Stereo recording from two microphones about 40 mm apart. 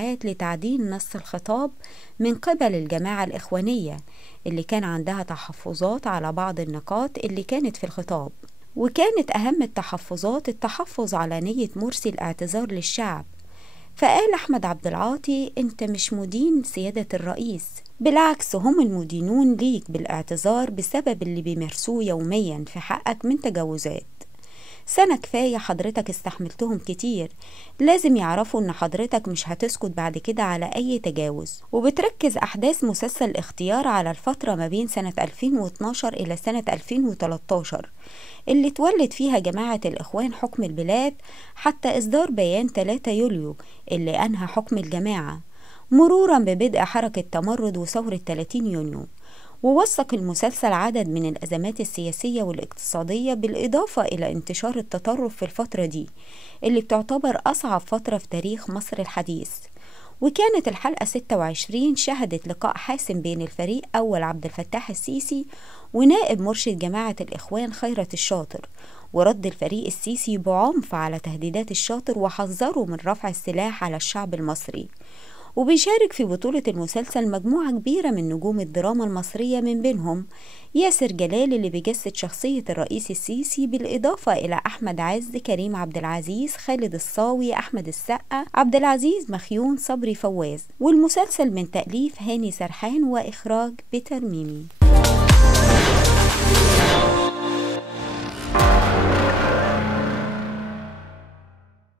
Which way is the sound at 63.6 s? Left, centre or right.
Centre.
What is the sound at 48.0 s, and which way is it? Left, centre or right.
Speech, centre.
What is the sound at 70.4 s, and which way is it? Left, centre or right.
Speech, centre.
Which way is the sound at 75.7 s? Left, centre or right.
Centre.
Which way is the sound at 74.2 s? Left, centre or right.
Centre.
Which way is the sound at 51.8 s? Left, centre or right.
Centre.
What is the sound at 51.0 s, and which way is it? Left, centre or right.
Speech, centre.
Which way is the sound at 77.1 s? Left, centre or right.
Centre.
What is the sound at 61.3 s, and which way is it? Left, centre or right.
Speech, centre.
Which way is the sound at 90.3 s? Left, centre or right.
Centre.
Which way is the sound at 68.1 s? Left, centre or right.
Centre.